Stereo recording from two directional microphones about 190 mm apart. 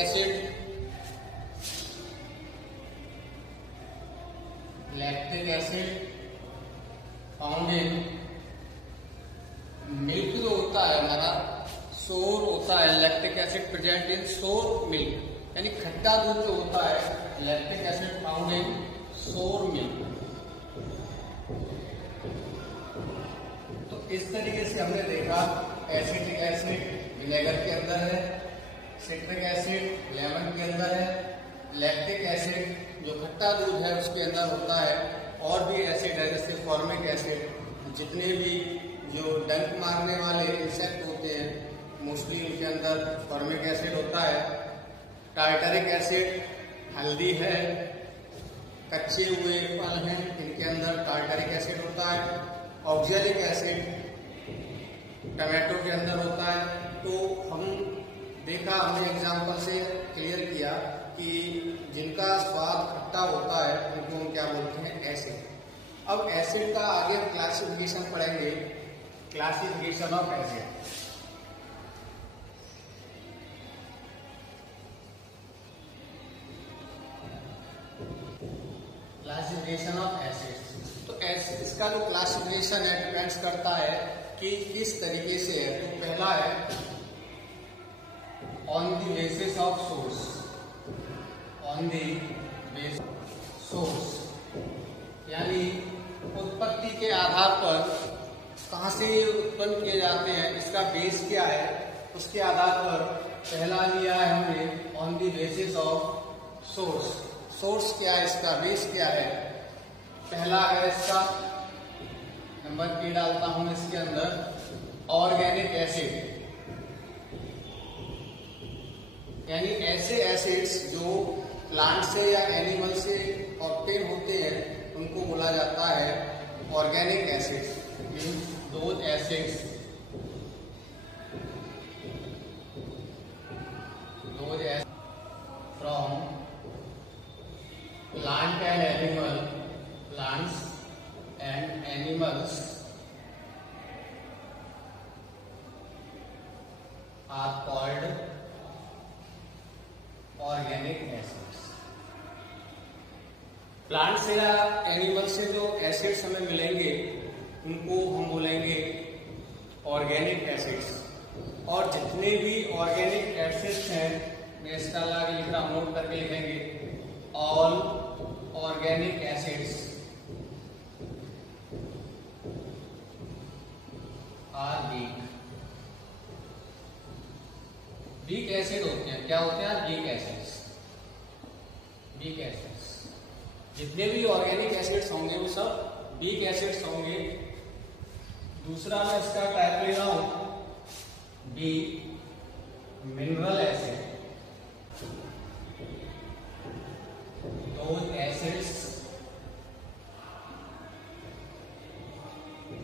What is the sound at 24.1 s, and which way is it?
A man's voice, 10° right (ahead or behind).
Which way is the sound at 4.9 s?
15° right (ahead or behind).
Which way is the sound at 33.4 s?
25° right (ahead or behind).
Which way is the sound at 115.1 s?
5° right (ahead or behind).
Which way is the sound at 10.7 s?
20° right (ahead or behind).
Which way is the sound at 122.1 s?
15° right (ahead or behind).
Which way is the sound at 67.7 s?
20° right (ahead or behind).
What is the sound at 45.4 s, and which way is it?
A man's voice, 15° right (ahead or behind).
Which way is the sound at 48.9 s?
20° right (ahead or behind).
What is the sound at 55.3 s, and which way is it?
A man's voice, 10° right (ahead or behind).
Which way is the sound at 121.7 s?
20° right (ahead or behind).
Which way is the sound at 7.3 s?
15° right (ahead or behind).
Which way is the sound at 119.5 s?
10° right (ahead or behind).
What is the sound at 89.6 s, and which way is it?
A man's voice, centre (ahead or behind).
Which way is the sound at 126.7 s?
20° right (ahead or behind).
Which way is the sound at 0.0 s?
25° right (ahead or behind).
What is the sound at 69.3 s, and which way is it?
A man's voice, 10° right (ahead or behind).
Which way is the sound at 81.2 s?
10° right (ahead or behind).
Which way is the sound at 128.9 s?
Centre (ahead or behind).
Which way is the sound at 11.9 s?
15° right (ahead or behind).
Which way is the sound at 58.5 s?
15° right (ahead or behind).